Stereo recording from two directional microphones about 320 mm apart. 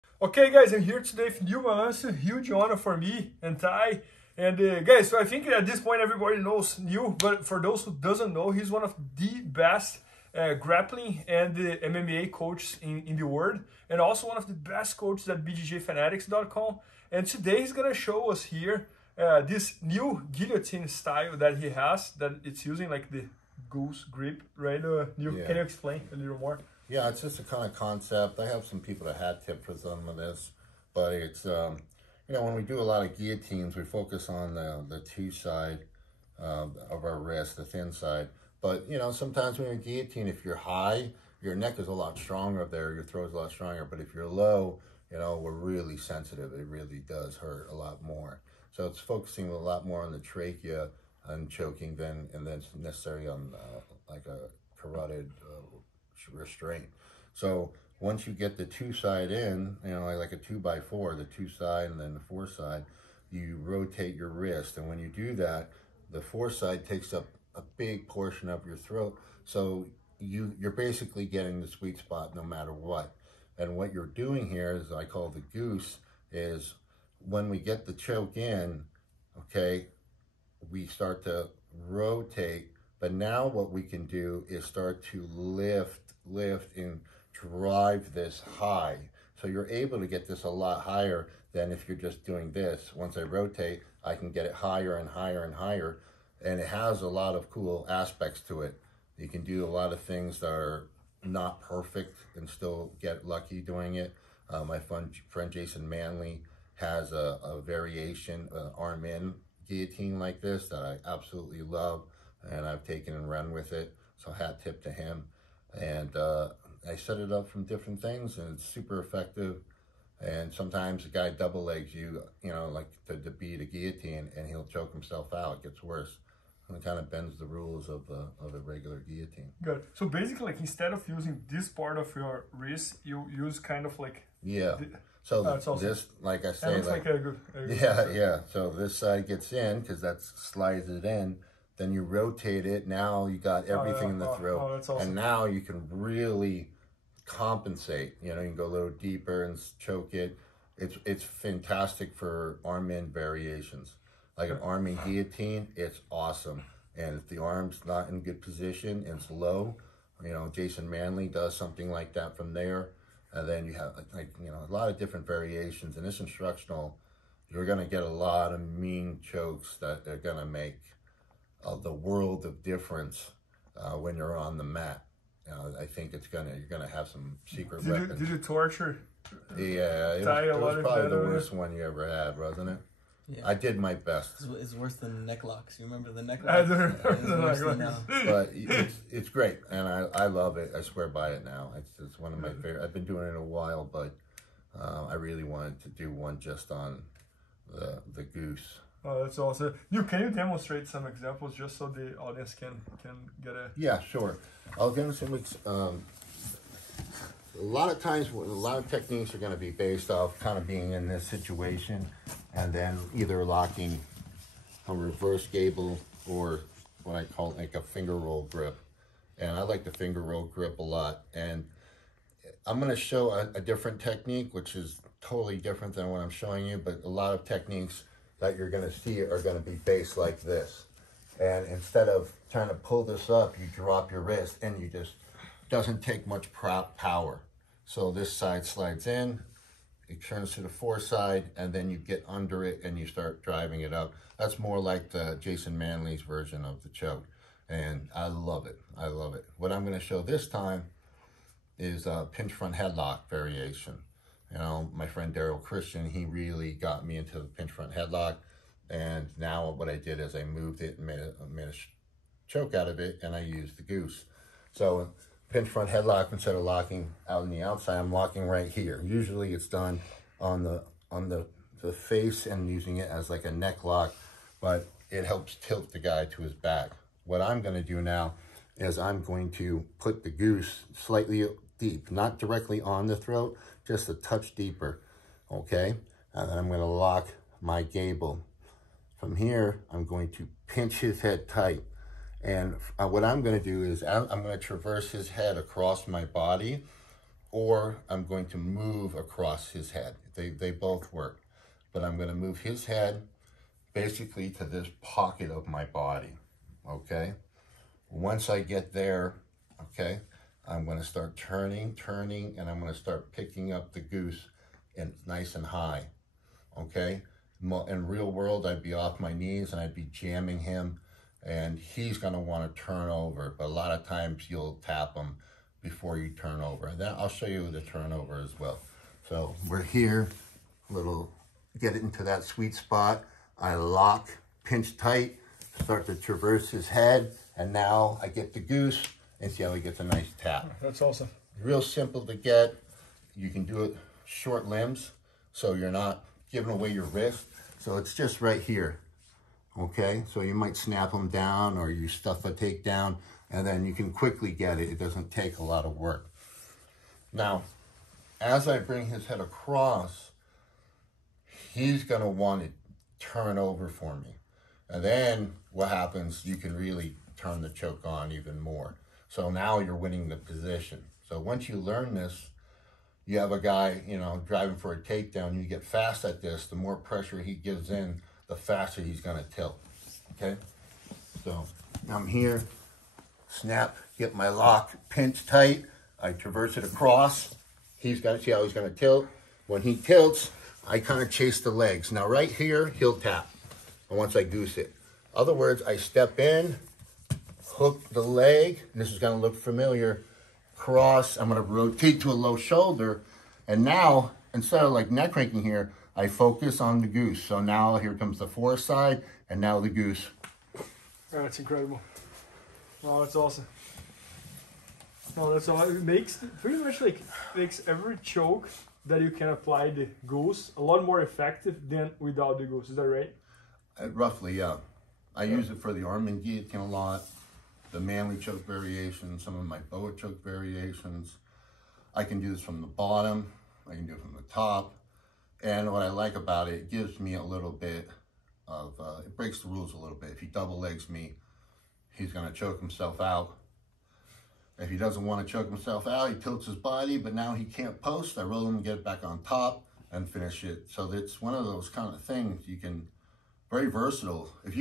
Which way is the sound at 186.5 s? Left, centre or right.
Centre.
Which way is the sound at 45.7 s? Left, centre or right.
Centre.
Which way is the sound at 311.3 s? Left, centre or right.
Centre.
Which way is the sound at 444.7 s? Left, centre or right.
Centre.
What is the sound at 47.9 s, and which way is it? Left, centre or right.
Speech, centre.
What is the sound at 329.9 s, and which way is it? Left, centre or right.
Speech, centre.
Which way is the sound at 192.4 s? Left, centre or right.
Centre.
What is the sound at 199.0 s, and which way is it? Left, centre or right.
Speech, centre.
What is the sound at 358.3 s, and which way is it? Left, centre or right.
Speech, centre.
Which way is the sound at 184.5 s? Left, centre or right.
Centre.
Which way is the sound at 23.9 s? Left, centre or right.
Centre.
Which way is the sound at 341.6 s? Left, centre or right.
Centre.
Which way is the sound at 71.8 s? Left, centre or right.
Centre.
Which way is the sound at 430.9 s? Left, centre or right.
Centre.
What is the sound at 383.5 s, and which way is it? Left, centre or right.
Speech, centre.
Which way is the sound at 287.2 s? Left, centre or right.
Centre.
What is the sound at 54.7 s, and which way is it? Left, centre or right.
Speech, centre.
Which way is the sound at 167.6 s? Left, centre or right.
Centre.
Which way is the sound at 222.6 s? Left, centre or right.
Centre.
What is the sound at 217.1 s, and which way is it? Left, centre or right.
Speech, centre.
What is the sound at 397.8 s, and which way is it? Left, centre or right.
Speech, centre.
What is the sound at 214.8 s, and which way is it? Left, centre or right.
Speech, centre.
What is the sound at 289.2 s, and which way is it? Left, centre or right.
Speech, centre.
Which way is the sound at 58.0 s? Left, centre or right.
Centre.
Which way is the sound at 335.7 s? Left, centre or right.
Centre.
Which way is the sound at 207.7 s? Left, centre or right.
Centre.